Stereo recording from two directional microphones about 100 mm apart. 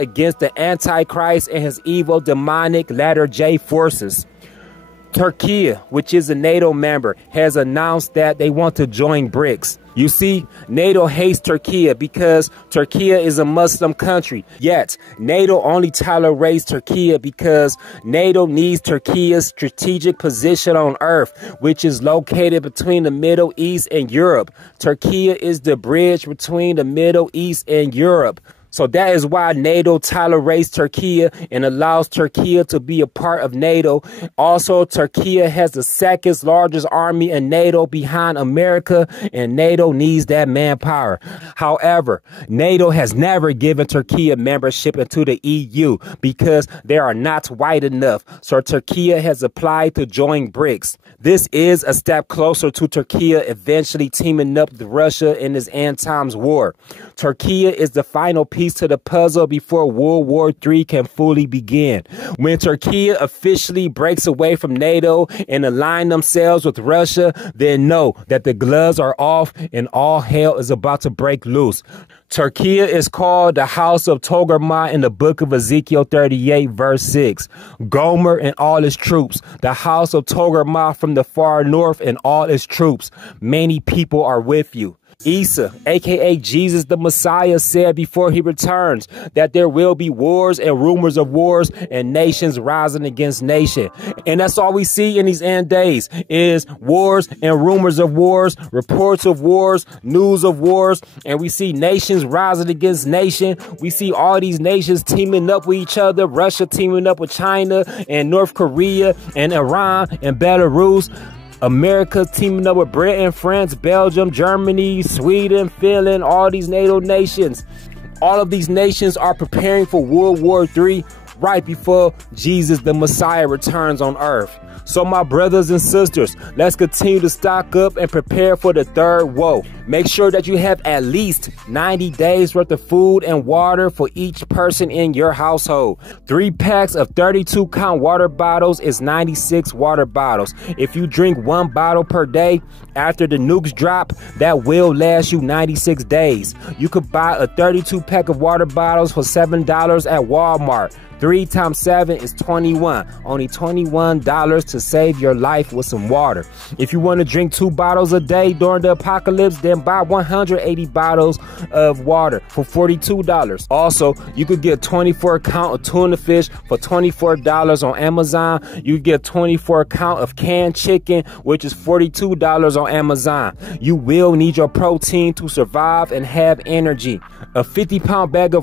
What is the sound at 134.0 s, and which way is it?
Speech, 35° left (ahead or behind).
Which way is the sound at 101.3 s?
20° left (ahead or behind).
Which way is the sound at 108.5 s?
35° left (ahead or behind).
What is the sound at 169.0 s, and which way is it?
Speech, 5° left (ahead or behind).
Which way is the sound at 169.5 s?
20° left (ahead or behind).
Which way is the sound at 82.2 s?
35° left (ahead or behind).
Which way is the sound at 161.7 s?
25° left (ahead or behind).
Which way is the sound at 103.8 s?
15° left (ahead or behind).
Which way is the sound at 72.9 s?
30° left (ahead or behind).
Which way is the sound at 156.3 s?
30° left (ahead or behind).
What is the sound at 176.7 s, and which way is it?
Speech, 50° left (ahead or behind).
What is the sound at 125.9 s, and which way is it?
Speech, 40° left (ahead or behind).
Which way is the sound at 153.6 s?
25° left (ahead or behind).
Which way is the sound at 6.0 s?
20° left (ahead or behind).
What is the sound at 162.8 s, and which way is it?
Speech, 55° left (ahead or behind).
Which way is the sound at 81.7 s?
50° left (ahead or behind).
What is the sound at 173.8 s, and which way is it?
Speech, 35° left (ahead or behind).